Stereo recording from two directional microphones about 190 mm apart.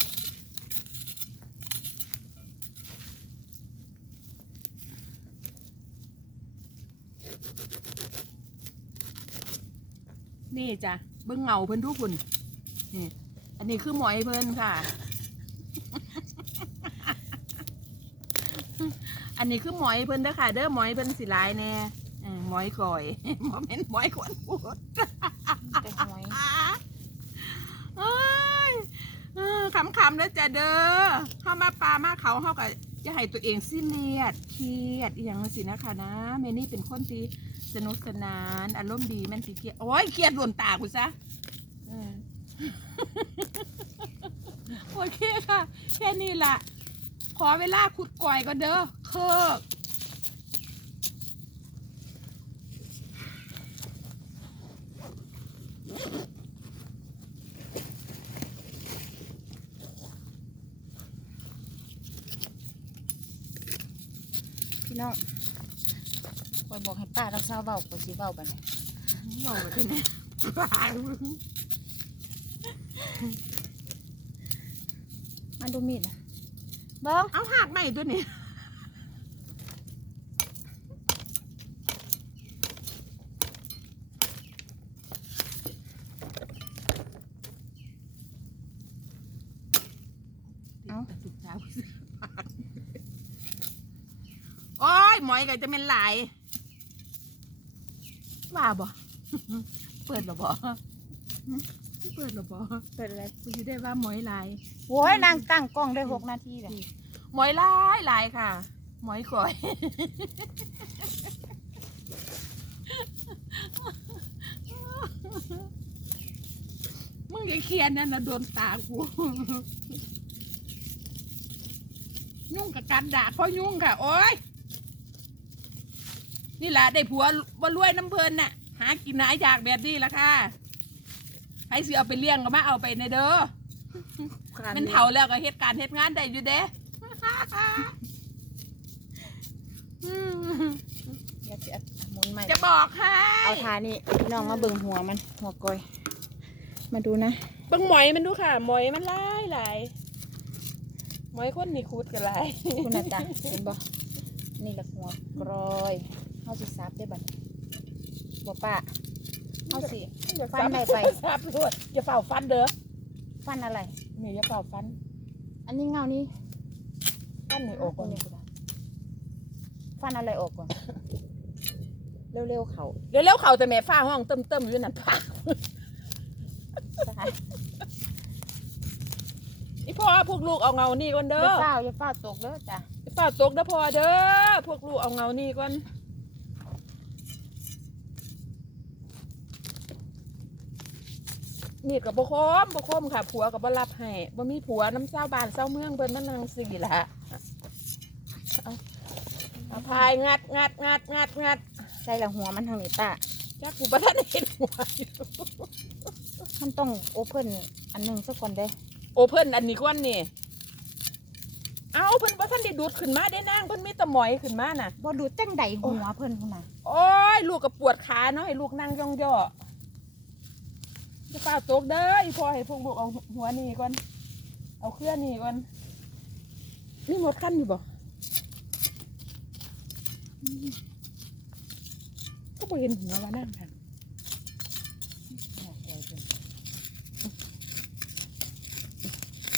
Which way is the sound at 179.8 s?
30° left (ahead or behind).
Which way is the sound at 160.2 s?
25° left (ahead or behind).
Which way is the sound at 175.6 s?
Centre (ahead or behind).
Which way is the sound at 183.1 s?
30° left (ahead or behind).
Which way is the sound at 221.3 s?
25° left (ahead or behind).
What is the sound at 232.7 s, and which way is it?
Speech, 20° left (ahead or behind).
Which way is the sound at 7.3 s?
5° left (ahead or behind).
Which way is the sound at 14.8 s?
5° right (ahead or behind).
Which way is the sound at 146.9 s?
20° right (ahead or behind).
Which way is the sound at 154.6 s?
25° right (ahead or behind).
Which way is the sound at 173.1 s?
25° left (ahead or behind).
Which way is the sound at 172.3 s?
20° right (ahead or behind).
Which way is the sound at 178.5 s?
15° left (ahead or behind).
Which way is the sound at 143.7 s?
10° left (ahead or behind).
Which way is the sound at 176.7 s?
25° left (ahead or behind).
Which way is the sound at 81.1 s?
5° right (ahead or behind).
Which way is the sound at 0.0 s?
5° right (ahead or behind).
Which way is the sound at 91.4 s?
20° right (ahead or behind).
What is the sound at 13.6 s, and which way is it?
Speech, 20° right (ahead or behind).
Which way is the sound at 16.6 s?
20° right (ahead or behind).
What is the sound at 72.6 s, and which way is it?
Horse, 25° left (ahead or behind).